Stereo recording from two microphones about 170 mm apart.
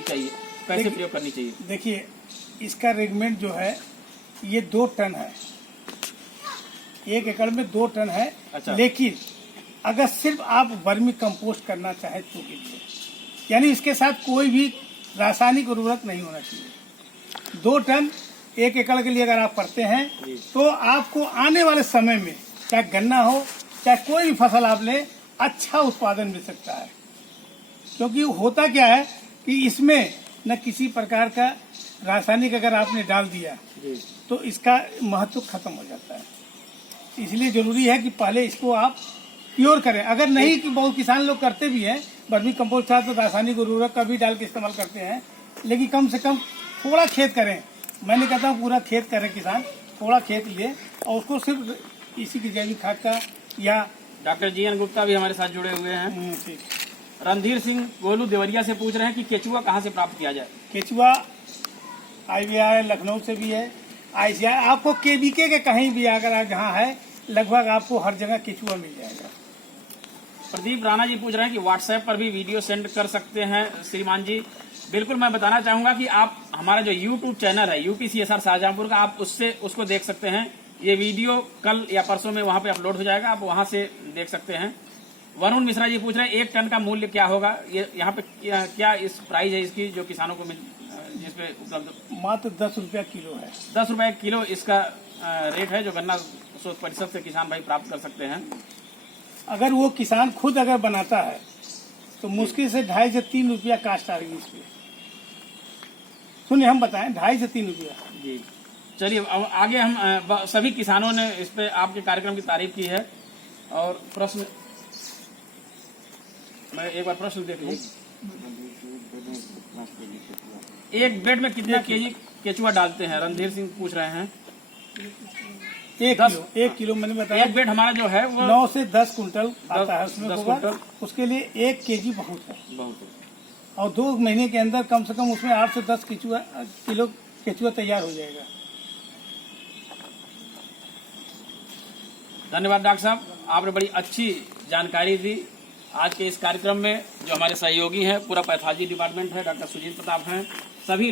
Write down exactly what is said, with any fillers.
चाहिए, कैसे प्रयोग करनी चाहिए? देखिए, इसका रेगमेंट जो है ये दो टन है, एक एकड़ में दो टन है। अच्छा। लेकिन अगर सिर्फ आप वर्मी कंपोस्ट करना चाहें तो के लिए, यानी इसके साथ कोई भी रासायनिक उर्वरक नहीं होना चाहिए। दो टन एक एकड़ के लिए अगर आप करते हैं तो आपको आने वाले समय में चाहे गन्ना हो चाहे कोई भी फसल आप ले, अच्छा उत्पादन मिल सकता है। क्योंकि होता क्या है कि इसमें न किसी प्रकार का रासायनिक अगर आपने डाल दिया तो इसका महत्व खत्म हो जाता है। इसलिए जरूरी है कि पहले इसको आप प्योर करें। अगर नहीं, कि बहुत किसान लोग करते भी हैं वर्मी कंपोस्ट साथ तो रासायनिक उर्वरक का भी डाल के इस्तेमाल करते हैं, लेकिन कम से कम थोड़ा खेत करें। मैंने कहता हूँ पूरा खेत करें किसान, थोड़ा खेत ले और उसको सिर्फ इसी की जैविक खाद का। या डॉक्टर जी एन गुप्ता भी हमारे साथ जुड़े हुए हैं। रणधीर सिंह गोलू देवरिया से पूछ रहे हैं कि केचुआ कहाँ से प्राप्त किया जाए? केचुआ आई वी आर लखनऊ से भी है, आई सी आर आपको केबीके के कहीं भी अगर आप जहाँ है लगभग आपको हर जगह केचुआ मिल जाएगा। प्रदीप राणा जी पूछ रहे हैं कि व्हाट्सएप पर भी वीडियो सेंड कर सकते हैं श्रीमान जी? बिल्कुल, मैं बताना चाहूंगा कि आप हमारा जो यूट्यूब चैनल है UP C S R Shahjahanpur का, आप उससे उसको देख सकते हैं। ये वीडियो कल या परसों में वहां पे अपलोड हो जाएगा, आप वहां से देख सकते हैं। वरुण मिश्रा जी पूछ रहे हैं एक टन का मूल्य क्या होगा? ये यहाँ पे क्या, क्या इस प्राइस है इसकी जो किसानों को मिल जिसपे उपलब्ध? मात्र दस रुपया किलो है। दस रुपया किलो इसका रेट है जो गन्ना शोध परिषद से किसान भाई प्राप्त कर सकते हैं। अगर वो किसान खुद अगर बनाता है तो मुश्किल से ढाई से तीन रुपया कास्ट आ रही है इसकी। सुनिए, हम बताएं, ढाई से तीन रुपया। जी चलिए, अब आगे हम सभी किसानों ने इस पे आपके कार्यक्रम की तारीफ की है। और प्रश्न, मैं एक बार प्रश्न देख लूं। एक बेड में कितना केजी केचुआ डालते हैं? रणधीर सिंह पूछ रहे हैं। एक किलो एक किलो मैंने बताया, एक बेड हमारा जो है वो नौ से दस कुंटल आता है उसमें होगा। उसके लिए एक केजी बहुत है, बहुत है। और दो महीने के अंदर कम से कम उसमें आठ से दस केचुआ किलो केचुआ तैयार हो जाएगा। धन्यवाद डॉक्टर साहब, आपने बड़ी अच्छी जानकारी दी। आज के इस कार्यक्रम में जो हमारे सहयोगी हैं, पूरा पैथोलॉजी डिपार्टमेंट है, डॉक्टर सुजीत प्रताप हैं, सभी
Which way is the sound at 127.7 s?
50° right (ahead or behind).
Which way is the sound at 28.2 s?
5° right (ahead or behind).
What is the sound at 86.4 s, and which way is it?
Speech, 50° right (ahead or behind).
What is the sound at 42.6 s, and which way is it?
Speech, 20° right (ahead or behind).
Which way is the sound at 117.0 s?
50° right (ahead or behind).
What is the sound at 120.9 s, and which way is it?
Speech, 55° right (ahead or behind).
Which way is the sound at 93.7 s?
50° right (ahead or behind).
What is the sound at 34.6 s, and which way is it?
Speech, 5° right (ahead or behind).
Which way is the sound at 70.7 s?
50° right (ahead or behind).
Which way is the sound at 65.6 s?
15° right (ahead or behind).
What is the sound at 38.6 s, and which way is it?
Speech, 20° right (ahead or behind).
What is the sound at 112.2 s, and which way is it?
Speech, 45° right (ahead or behind).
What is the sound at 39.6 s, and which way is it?
Speech, centre (ahead or behind).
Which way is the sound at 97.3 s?
50° right (ahead or behind).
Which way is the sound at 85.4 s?
50° right (ahead or behind).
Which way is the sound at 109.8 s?
45° right (ahead or behind).